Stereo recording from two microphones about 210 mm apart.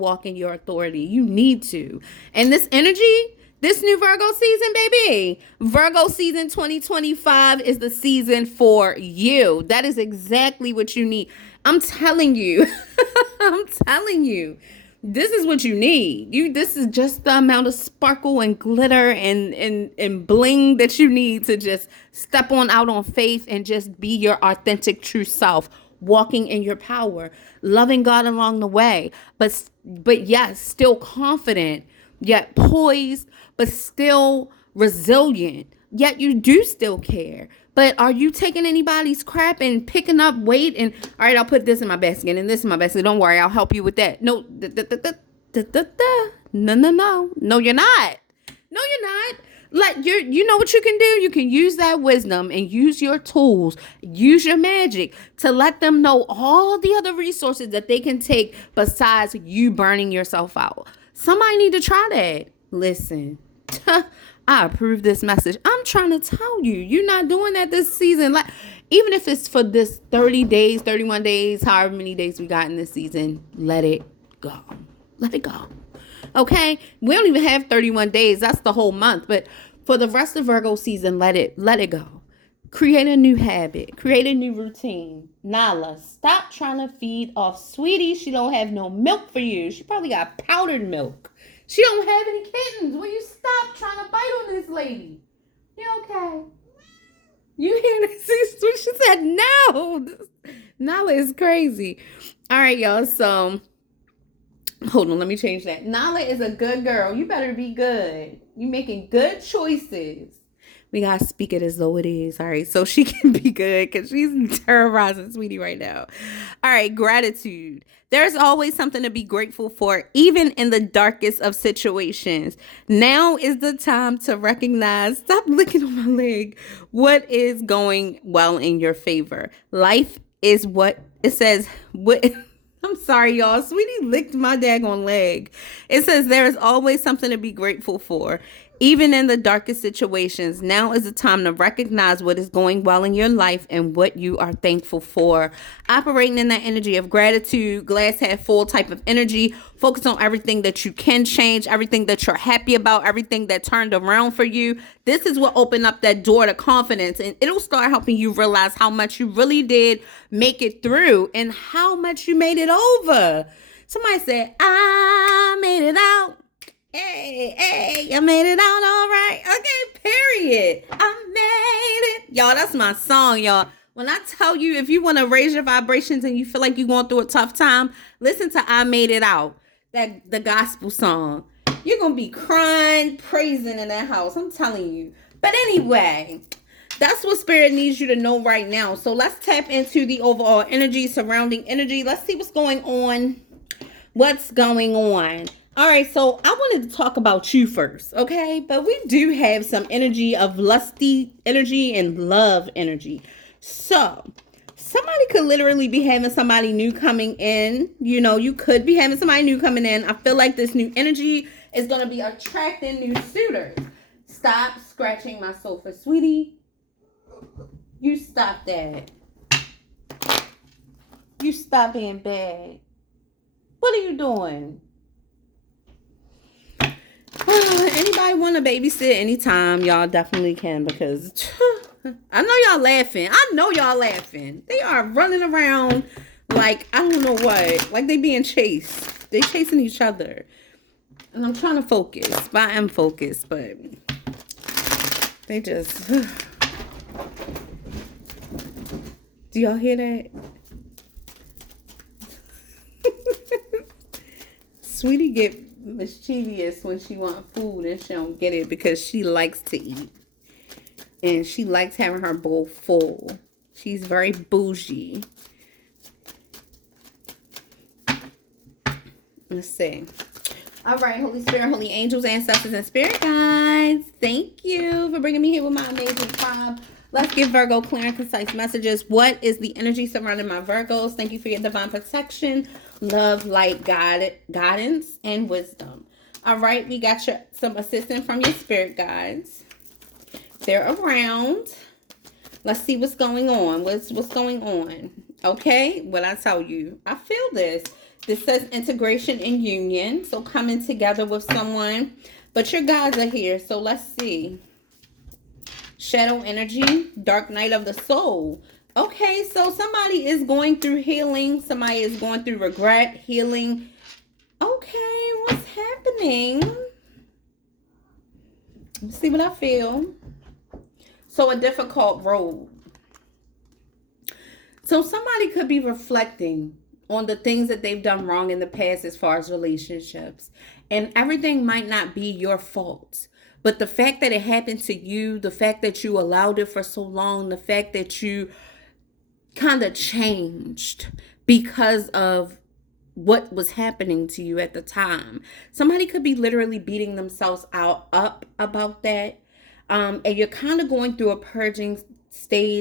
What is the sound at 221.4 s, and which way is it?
A woman's voice, 35° left (ahead or behind).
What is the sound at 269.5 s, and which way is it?
Speech, 55° left (ahead or behind).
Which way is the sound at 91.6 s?
45° left (ahead or behind).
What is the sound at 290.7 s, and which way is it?
A woman's voice, 55° left (ahead or behind).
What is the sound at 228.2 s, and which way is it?
A woman's voice, 55° left (ahead or behind).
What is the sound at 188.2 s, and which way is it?
A woman's voice, 55° left (ahead or behind).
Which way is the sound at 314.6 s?
55° left (ahead or behind).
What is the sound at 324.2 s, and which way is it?
Speech, 55° left (ahead or behind).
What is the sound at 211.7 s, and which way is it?
A woman's voice, 55° left (ahead or behind).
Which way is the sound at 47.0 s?
45° left (ahead or behind).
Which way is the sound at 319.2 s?
55° left (ahead or behind).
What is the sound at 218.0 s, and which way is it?
A woman's voice, 55° left (ahead or behind).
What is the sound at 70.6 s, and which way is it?
A woman's voice, 35° left (ahead or behind).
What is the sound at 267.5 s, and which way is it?
Typewriter, 25° left (ahead or behind).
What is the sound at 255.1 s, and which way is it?
Speech, 55° left (ahead or behind).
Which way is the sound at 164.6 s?
45° left (ahead or behind).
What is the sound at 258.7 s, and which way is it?
Speech, 55° left (ahead or behind).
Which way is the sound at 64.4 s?
45° left (ahead or behind).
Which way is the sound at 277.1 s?
50° left (ahead or behind).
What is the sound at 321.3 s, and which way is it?
Speech, 55° left (ahead or behind).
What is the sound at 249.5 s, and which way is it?
Speech, 55° left (ahead or behind).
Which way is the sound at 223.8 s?
20° left (ahead or behind).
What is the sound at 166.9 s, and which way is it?
A woman's voice, 45° left (ahead or behind).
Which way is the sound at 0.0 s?
45° left (ahead or behind).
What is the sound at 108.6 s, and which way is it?
A woman's voice, 40° left (ahead or behind).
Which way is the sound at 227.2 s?
25° left (ahead or behind).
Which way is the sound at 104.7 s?
45° left (ahead or behind).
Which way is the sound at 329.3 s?
55° left (ahead or behind).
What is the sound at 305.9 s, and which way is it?
A woman's voice, 60° left (ahead or behind).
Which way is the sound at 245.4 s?
55° left (ahead or behind).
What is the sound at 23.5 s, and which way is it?
A woman's voice, 40° left (ahead or behind).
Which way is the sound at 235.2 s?
55° left (ahead or behind).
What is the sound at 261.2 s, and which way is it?
Speech, 55° left (ahead or behind).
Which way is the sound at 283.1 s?
55° left (ahead or behind).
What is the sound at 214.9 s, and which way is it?
A woman's voice, 55° left (ahead or behind).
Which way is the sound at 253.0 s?
55° left (ahead or behind).